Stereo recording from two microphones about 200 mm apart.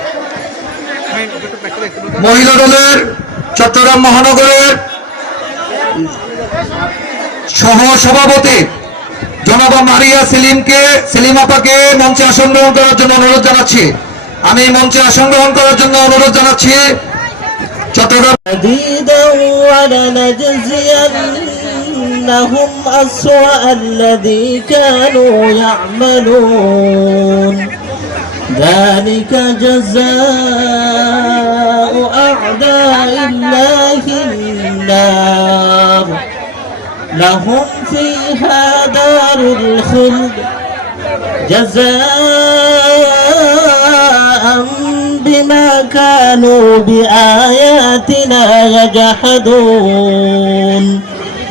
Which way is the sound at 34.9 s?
50° left (ahead or behind).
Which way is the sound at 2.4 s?
55° left (ahead or behind).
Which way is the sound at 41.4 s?
50° left (ahead or behind).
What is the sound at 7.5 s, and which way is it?
A man's voice, 60° left (ahead or behind).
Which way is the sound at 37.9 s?
50° left (ahead or behind).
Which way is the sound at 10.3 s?
60° left (ahead or behind).